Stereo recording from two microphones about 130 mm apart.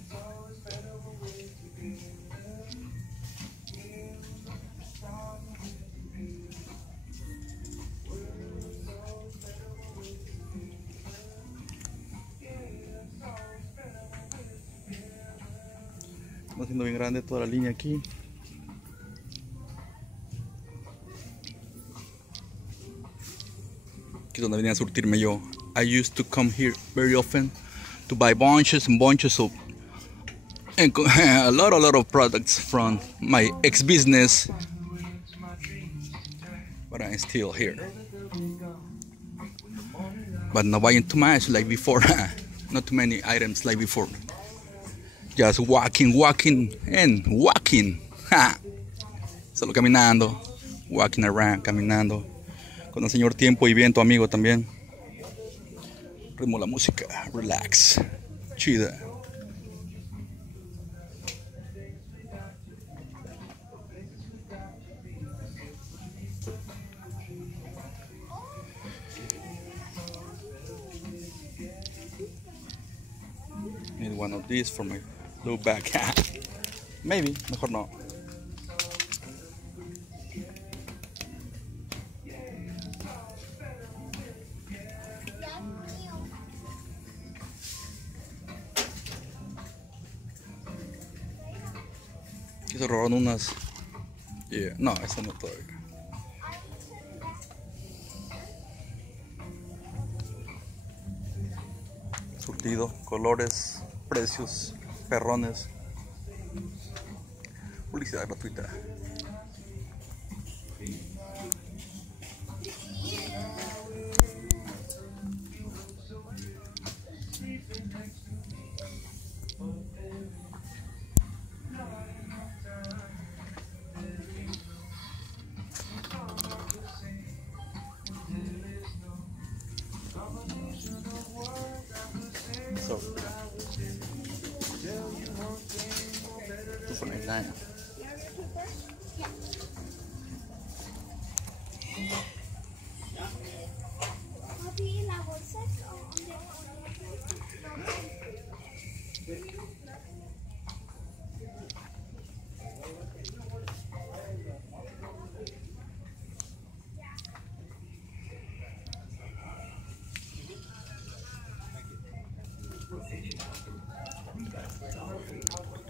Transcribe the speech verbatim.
Estamos haciendo bien grande toda la línea aquí. Aquí es donde venía a surtirme yo. I used to come here very often to buy bunches and bunches of and a lot, a lot of products from my ex-business. But I'm still here. But not buying too much like before. Not too many items like before. Just walking, walking, and walking. ¡Ja! Solo caminando, walking around, caminando. Con el señor tiempo y viento, amigo, también. Ritmo la música, relax, chida. Need one of these for my low back. Maybe, mejor no. Aquí se robaron unas. Yeah, no, esa no todavía. Surtido, colores, precios, perrones. Publicidad gratuita. So, two for ninety-nine.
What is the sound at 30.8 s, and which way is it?
Speech, 10° left (ahead or behind).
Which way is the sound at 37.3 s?
10° right (ahead or behind).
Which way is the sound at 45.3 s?
15° right (ahead or behind).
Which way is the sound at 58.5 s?
15° right (ahead or behind).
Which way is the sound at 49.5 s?
15° left (ahead or behind).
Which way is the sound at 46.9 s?
25° left (ahead or behind).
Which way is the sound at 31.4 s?
15° left (ahead or behind).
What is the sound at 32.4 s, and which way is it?
Speech, 5° right (ahead or behind).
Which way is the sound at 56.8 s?
5° left (ahead or behind).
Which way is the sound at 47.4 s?
10° left (ahead or behind).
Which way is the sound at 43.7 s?
35° left (ahead or behind).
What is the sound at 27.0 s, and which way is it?
Speech, 25° left (ahead or behind).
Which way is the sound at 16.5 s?
Centre (ahead or behind).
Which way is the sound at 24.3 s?
10° left (ahead or behind).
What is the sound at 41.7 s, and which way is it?
Speech, 20° left (ahead or behind).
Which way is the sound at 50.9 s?
10° left (ahead or behind).